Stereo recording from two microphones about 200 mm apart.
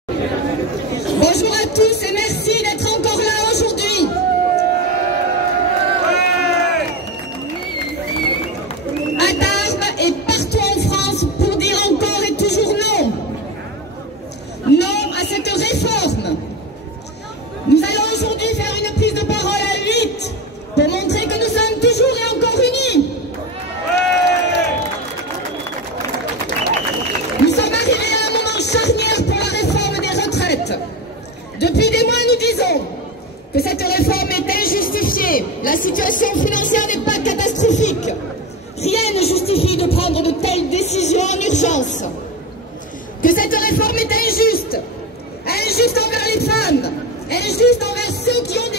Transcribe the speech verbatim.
Bonjour à tous et merci d'être encore là aujourd'hui. À Tarbes et partout en France pour dire encore et toujours non. Non à cette réforme. Nous allons aujourd'hui faire une prise de parole à huit pour montrer que nous sommes toujours et encore unis. Nous sommes arrivés à un moment charnière pour la réforme des retraites. Depuis des mois, nous disons que cette réforme est injustifiée. La situation financière n'est pas catastrophique. Rien ne justifie de prendre de telles décisions en urgence. Que cette réforme est injuste. Injuste envers les femmes. Injuste envers ceux qui ont des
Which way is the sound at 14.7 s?
55° left (ahead or behind).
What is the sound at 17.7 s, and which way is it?
Music, 55° left (ahead or behind).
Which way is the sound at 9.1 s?
55° left (ahead or behind).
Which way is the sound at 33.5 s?
50° left (ahead or behind).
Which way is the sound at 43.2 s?
45° left (ahead or behind).